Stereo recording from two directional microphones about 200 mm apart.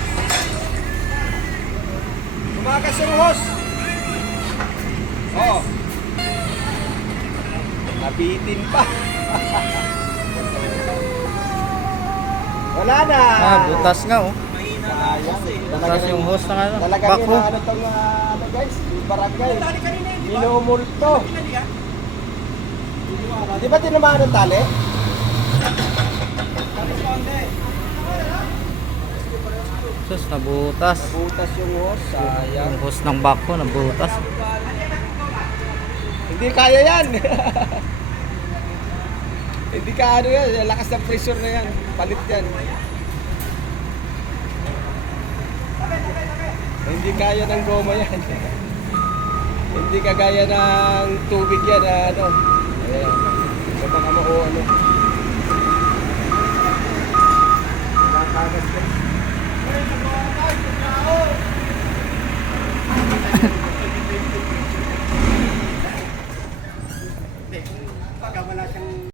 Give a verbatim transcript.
Tumakas yung hose. Oh. Nabitin pa. Wala na. Ah, butas nga oh. Butas yung hose ng ano. Talagang yung ano itong ano guys, barangay. Minumulto. Di ba tinamaan ng tali? Sus, nabutas. Nabutas yung hose. Sayang. Yung hose ng backhoe, nabutas. Hindi kaya yan. Hindi ka ano yan. Lakas ng pressure na yan. Palit yan. Hindi kaya ng goma yan. Hindi kagaya ng tubig yan. Ano. Ayan. So baka mo o ano. Nakakagas ka. Pagka wala siyang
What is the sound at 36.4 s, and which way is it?
Speech, 50° left (ahead or behind).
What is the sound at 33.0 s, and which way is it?
Speech, 5° left (ahead or behind).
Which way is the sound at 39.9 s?
55° left (ahead or behind).